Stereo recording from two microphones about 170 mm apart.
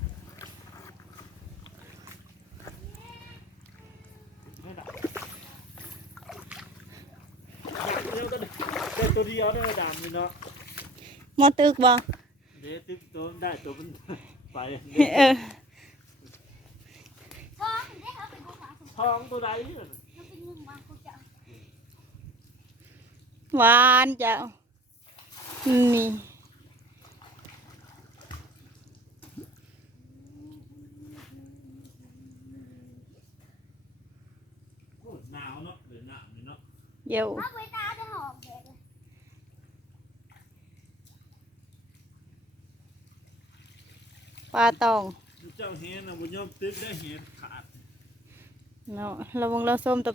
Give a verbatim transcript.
ตัวเดียวได้ดำนี่เนาะมอตึกบ่เดี๋ยวตึกตัวได้ตัวมันไปเออทองตัวใดหวานเจ้านี่หนาวเนาะหรือหนาวเนาะเดี๋ยวปลาตองเจ้าเห็นนะบุญยอมตึกได้เห็นขาดเนาะเราวงเราส้มต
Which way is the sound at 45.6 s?
90° left.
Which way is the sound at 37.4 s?
15° left (ahead or behind).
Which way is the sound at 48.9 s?
10° right (ahead or behind).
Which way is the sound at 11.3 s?
30° right (ahead or behind).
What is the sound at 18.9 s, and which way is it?
Speech, 40° left (ahead or behind).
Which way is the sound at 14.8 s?
5° left (ahead or behind).